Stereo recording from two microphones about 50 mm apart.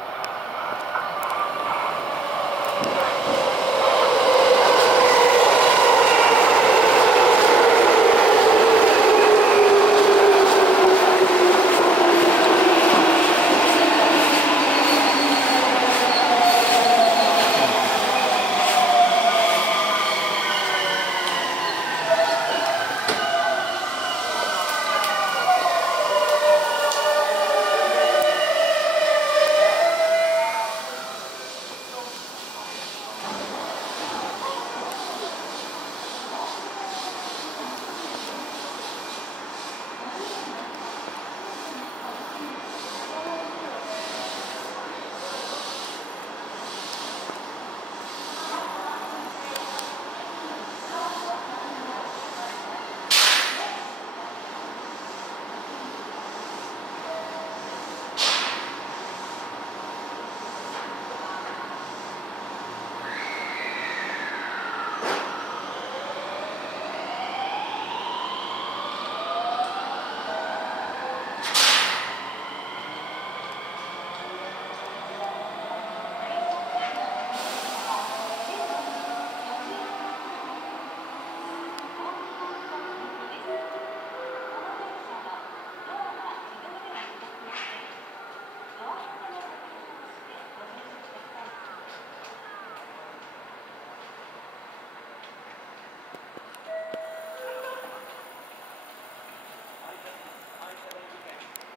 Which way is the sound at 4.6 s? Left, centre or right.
Left.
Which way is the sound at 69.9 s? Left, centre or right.
Left.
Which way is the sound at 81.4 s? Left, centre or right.
Left.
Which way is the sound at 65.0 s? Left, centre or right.
Left.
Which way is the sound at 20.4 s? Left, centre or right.
Left.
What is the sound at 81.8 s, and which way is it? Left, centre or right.
Train, left.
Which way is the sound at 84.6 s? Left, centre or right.
Left.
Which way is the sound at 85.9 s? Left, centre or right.
Left.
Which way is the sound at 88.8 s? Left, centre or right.
Left.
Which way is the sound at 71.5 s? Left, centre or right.
Centre.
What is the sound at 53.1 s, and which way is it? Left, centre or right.
Whip, centre.